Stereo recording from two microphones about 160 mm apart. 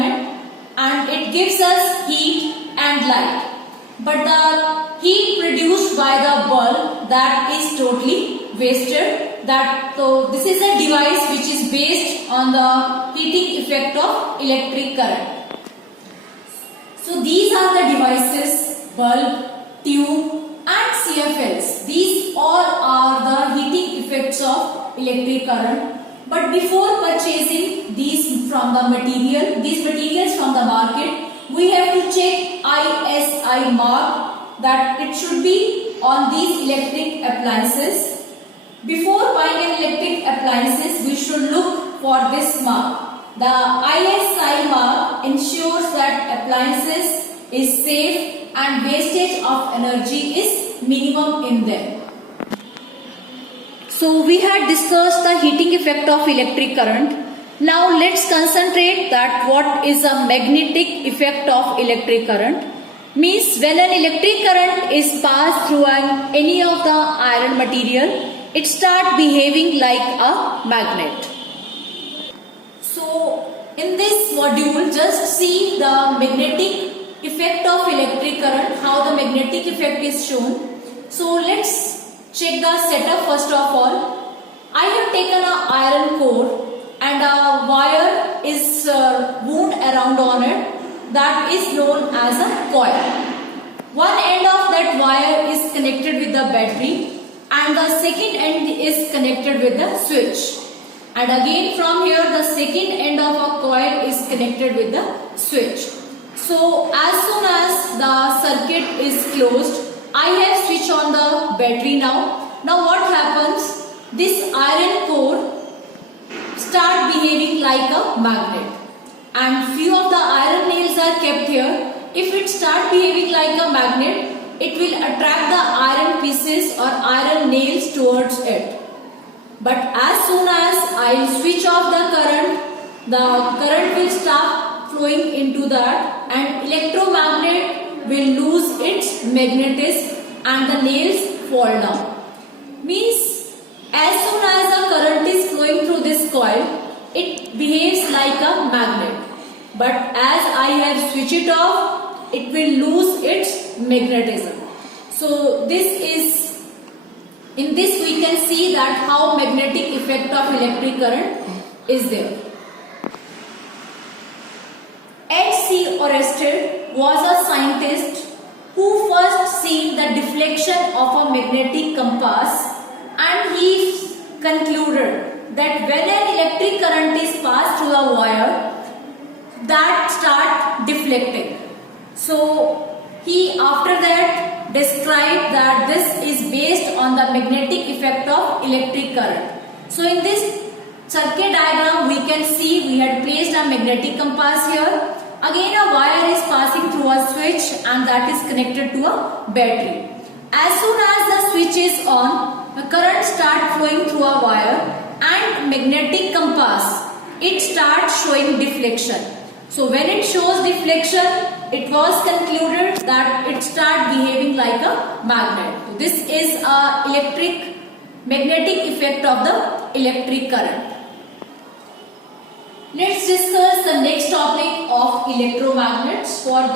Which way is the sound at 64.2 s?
60° right (ahead or behind).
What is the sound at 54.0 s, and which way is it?
A woman's voice, 60° right (ahead or behind).